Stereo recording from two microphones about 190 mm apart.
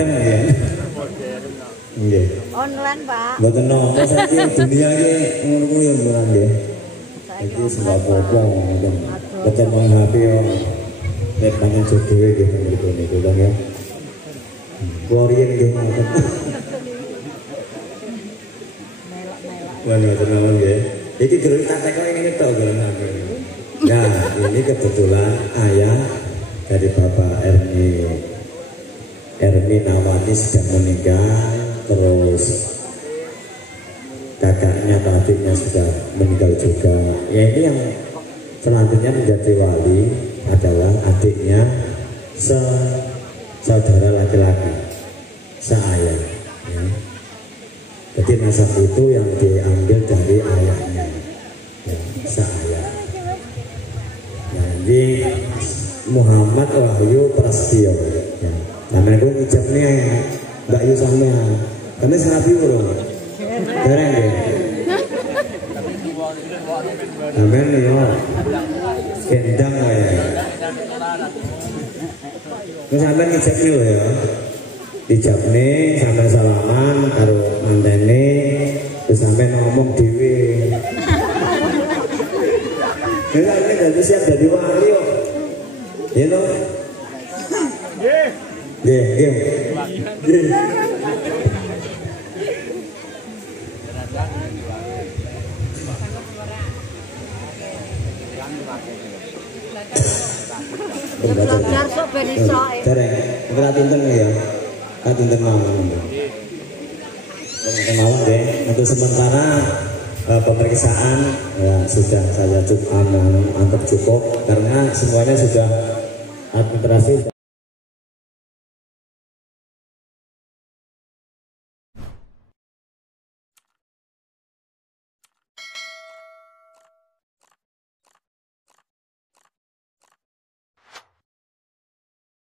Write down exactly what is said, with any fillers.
Nggih. Online, Pak. Mboten napa saiki dunia iki ngono ya mboten nggih. Iki sebab-sebab ngoten. Betul mang H P yo. Nek panjen dhewe nggih niku niku lho ya. Warien nggih ngoten. Melok-melok. Wah, nggih. Iki gerung tak tekok ngene tok gerung apa. Nah, ini kebetulan ayah dari Bapak Erni Erni Nawati sedang meninggal, terus kakaknya atau adiknya sudah meninggal juga. Ya ini yang selanjutnya menjadi wali adalah adiknya se saudara laki-laki, seayah. Ya. Jadi nasab itu yang diambil dari ayahnya, ya, seayah. Jadi Muhammad Wahyu Prasetyo. Ya. Namanya gue ngucapnya Mbak Yu sampean. Karena sapi bro. Dereng deh. Amin yo. Kendang ya. Gue sampean ngecek dulu ya. Dijapne sampai salaman karo mantene terus sampai ngomong dhewe. Kita ini nanti siap jadi wali kok. You know? Nggih. Nggih, nggih. Nggih. Belajar sok ben iso. Dereng. Ora tinten ya. Katinten mawon. Tinten mawon nggih. Untuk sementara Uh, pemeriksaan ya sudah saya cukup anggap cukup karena semuanya sudah administrasi.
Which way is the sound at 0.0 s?
60° left (ahead or behind).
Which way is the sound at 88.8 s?
60° left (ahead or behind).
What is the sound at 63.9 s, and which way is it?
A man's voice, 60° left (ahead or behind).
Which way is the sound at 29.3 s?
60° left (ahead or behind).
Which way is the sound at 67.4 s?
60° left (ahead or behind).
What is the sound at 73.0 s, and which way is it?
Speech, 60° left (ahead or behind).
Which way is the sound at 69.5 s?
60° left (ahead or behind).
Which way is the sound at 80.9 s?
70° left (ahead or behind).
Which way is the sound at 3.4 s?
60° left (ahead or behind).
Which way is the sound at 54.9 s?
60° left (ahead or behind).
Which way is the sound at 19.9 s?
60° left (ahead or behind).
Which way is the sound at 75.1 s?
60° left (ahead or behind).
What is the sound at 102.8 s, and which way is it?
A man's voice, 60° left (ahead or behind).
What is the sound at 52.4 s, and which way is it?
Music, 60° left (ahead or behind).